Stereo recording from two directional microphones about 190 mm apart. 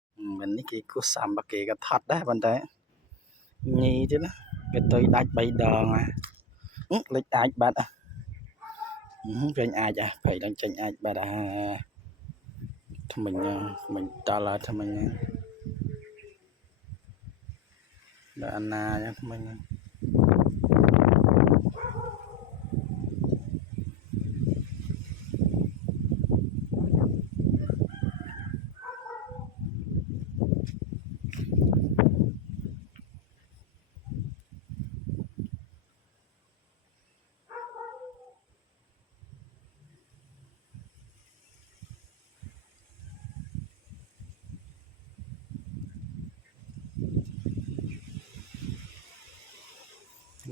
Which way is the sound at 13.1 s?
30° right (ahead or behind).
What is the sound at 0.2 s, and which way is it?
Speech, 20° right (ahead or behind).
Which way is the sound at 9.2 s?
40° right (ahead or behind).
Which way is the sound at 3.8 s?
35° right (ahead or behind).